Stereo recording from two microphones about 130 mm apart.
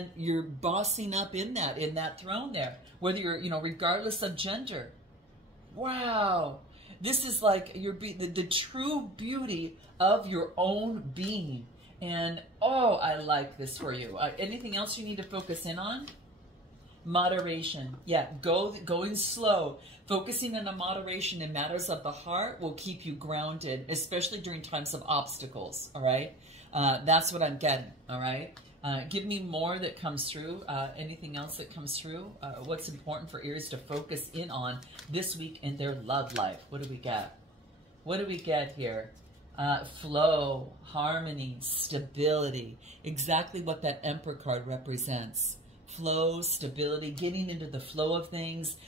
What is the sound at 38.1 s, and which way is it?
Speech, 45° right (ahead or behind).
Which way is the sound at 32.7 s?
45° right (ahead or behind).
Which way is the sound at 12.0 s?
45° right (ahead or behind).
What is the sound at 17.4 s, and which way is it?
Speech, 45° right (ahead or behind).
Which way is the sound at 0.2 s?
55° right (ahead or behind).